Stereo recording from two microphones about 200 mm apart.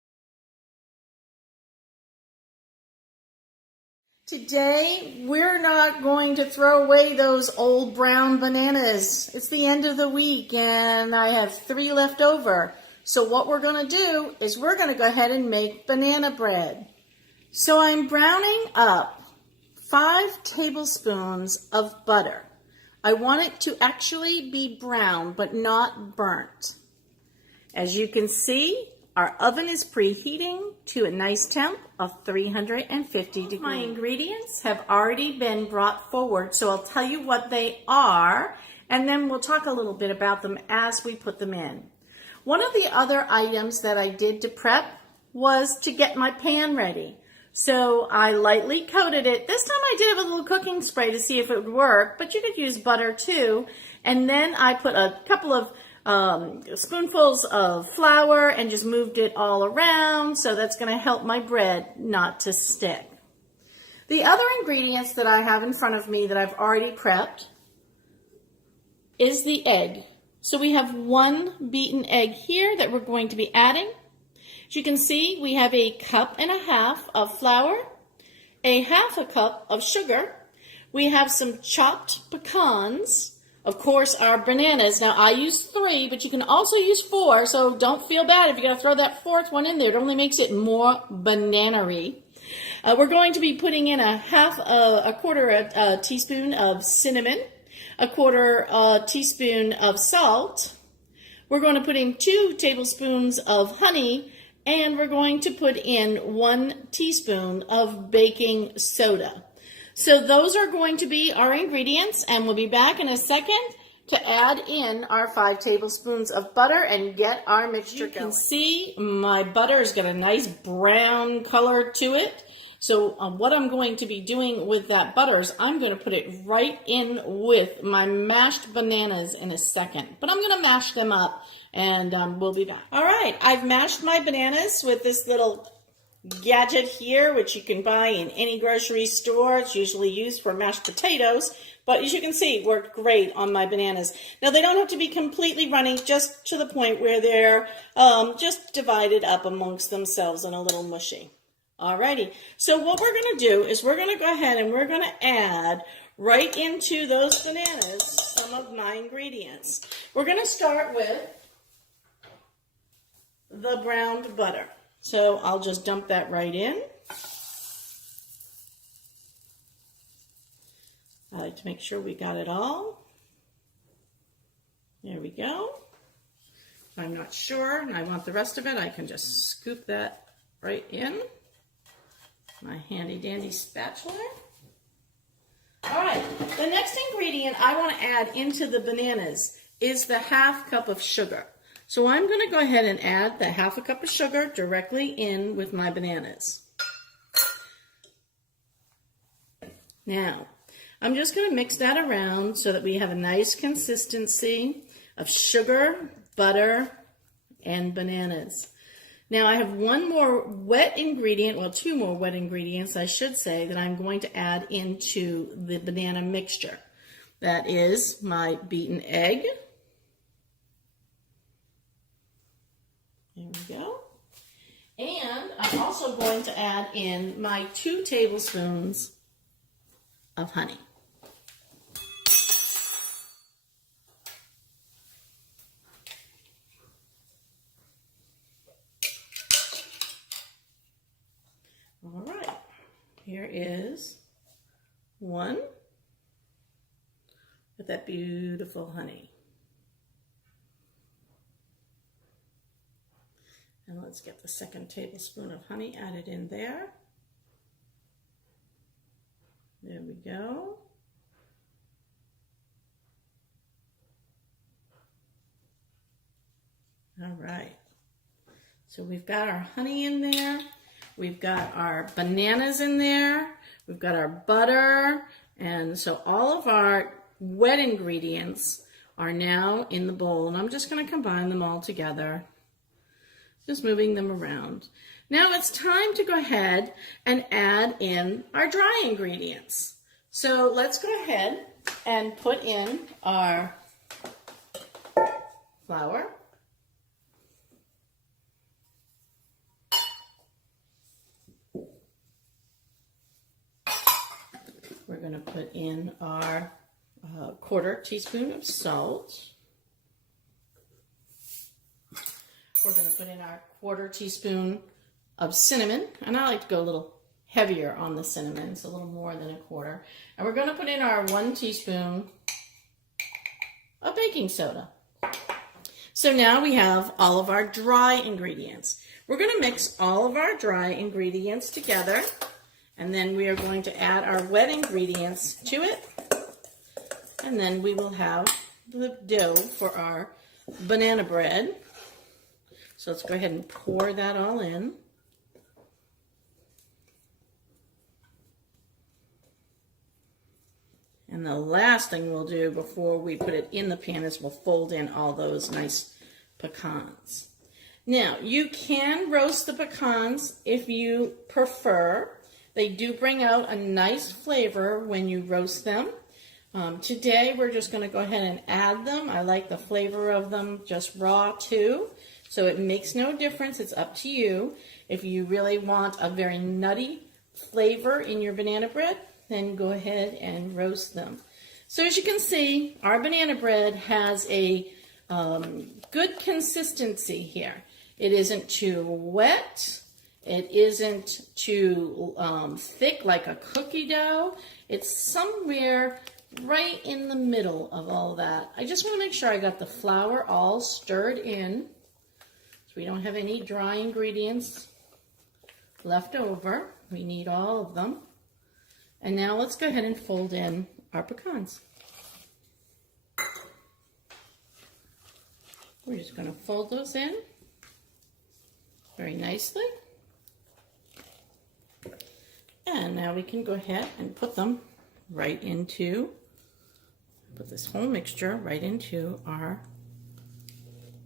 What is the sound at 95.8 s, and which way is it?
A woman's voice, 35° left (ahead or behind).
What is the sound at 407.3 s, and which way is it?
Speech, 55° right (ahead or behind).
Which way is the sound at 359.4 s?
60° right (ahead or behind).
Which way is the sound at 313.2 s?
50° right (ahead or behind).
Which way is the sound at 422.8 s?
60° right (ahead or behind).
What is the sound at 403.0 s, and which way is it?
Speech, 55° right (ahead or behind).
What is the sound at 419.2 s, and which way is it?
Speech, 60° right (ahead or behind).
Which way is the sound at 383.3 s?
60° right (ahead or behind).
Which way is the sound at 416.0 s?
55° right (ahead or behind).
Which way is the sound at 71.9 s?
30° left (ahead or behind).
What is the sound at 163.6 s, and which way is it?
A woman's voice, 50° left (ahead or behind).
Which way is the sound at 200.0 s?
45° left (ahead or behind).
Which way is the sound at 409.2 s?
60° right (ahead or behind).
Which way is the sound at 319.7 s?
45° right (ahead or behind).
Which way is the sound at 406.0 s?
55° right (ahead or behind).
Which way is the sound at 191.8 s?
60° left (ahead or behind).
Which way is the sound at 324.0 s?
55° right (ahead or behind).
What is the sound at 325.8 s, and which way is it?
A woman's voice, 60° right (ahead or behind).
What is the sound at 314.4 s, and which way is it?
A woman's voice, 55° right (ahead or behind).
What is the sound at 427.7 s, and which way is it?
Speech, 60° right (ahead or behind).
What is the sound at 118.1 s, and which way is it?
A woman's voice, 30° left (ahead or behind).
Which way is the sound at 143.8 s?
35° left (ahead or behind).